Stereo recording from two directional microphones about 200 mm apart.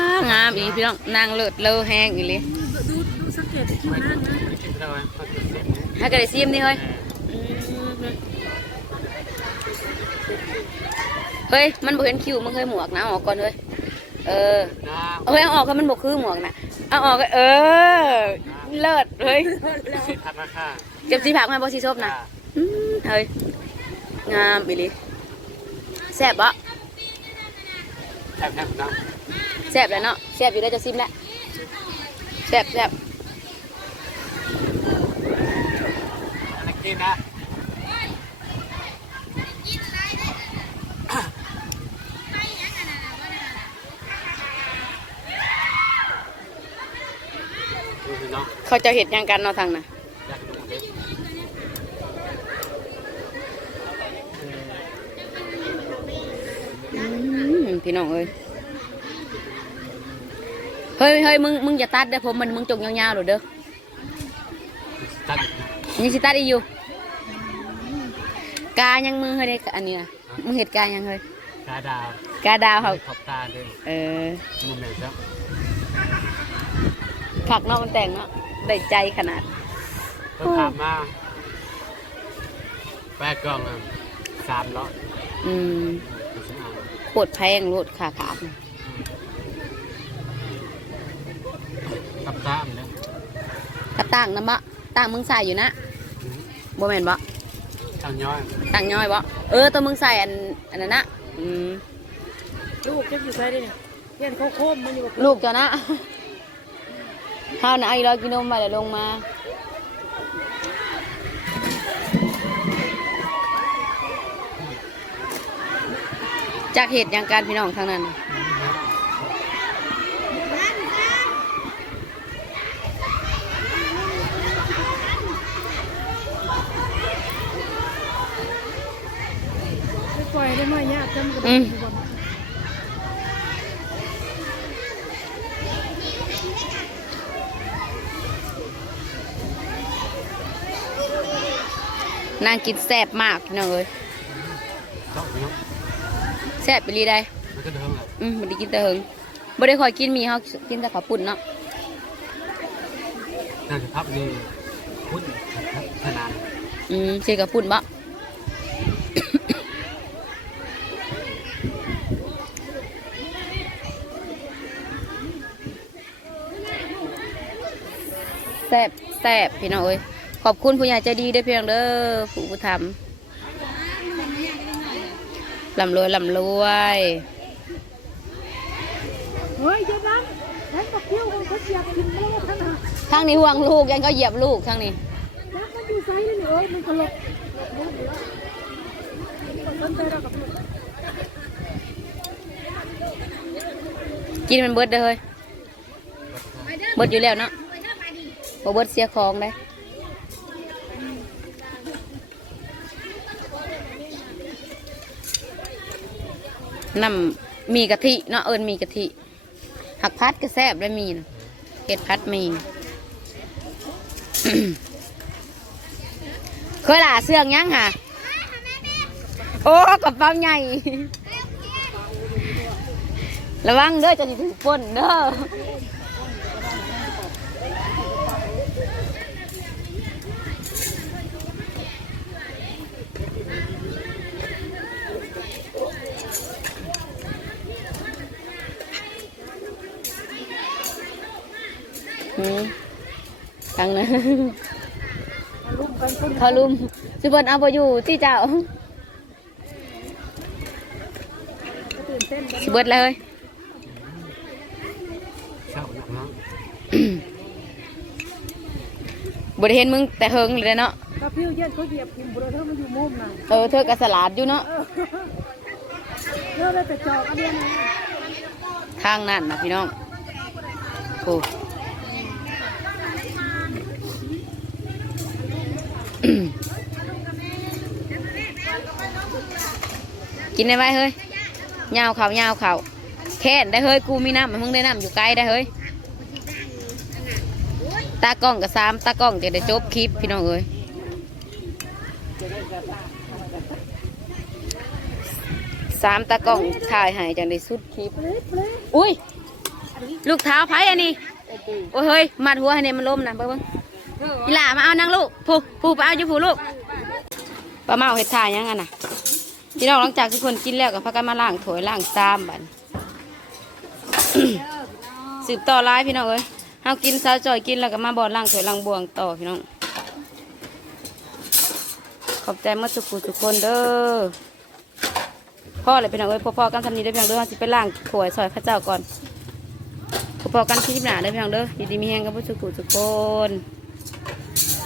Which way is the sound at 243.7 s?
15° left (ahead or behind).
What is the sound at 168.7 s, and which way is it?
A child's voice, 10° left (ahead or behind).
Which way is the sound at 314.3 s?
Centre (ahead or behind).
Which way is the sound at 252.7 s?
5° right (ahead or behind).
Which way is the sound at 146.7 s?
5° right (ahead or behind).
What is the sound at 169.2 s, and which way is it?
A man's voice, centre (ahead or behind).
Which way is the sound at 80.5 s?
5° right (ahead or behind).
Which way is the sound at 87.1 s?
10° right (ahead or behind).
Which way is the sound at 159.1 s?
5° right (ahead or behind).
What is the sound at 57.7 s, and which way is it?
Speech, centre (ahead or behind).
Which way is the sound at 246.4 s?
20° left (ahead or behind).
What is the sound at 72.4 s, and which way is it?
Speech, 10° right (ahead or behind).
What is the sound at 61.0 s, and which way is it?
Speech, 5° right (ahead or behind).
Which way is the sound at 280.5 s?
Centre (ahead or behind).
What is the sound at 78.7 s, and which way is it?
Speech, 10° right (ahead or behind).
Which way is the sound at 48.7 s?
Centre (ahead or behind).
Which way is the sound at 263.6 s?
10° left (ahead or behind).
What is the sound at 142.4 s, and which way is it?
Speech, centre (ahead or behind).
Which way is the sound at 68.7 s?
5° right (ahead or behind).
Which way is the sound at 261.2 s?
60° left (ahead or behind).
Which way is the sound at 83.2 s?
Centre (ahead or behind).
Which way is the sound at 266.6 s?
50° left (ahead or behind).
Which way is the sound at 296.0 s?
Centre (ahead or behind).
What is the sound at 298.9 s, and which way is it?
Speech, 25° left (ahead or behind).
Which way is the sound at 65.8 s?
5° right (ahead or behind).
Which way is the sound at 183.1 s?
20° left (ahead or behind).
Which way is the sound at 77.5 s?
10° left (ahead or behind).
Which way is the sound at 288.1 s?
Centre (ahead or behind).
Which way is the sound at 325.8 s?
10° right (ahead or behind).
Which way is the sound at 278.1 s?
50° left (ahead or behind).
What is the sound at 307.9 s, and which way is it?
Speech, 5° left (ahead or behind).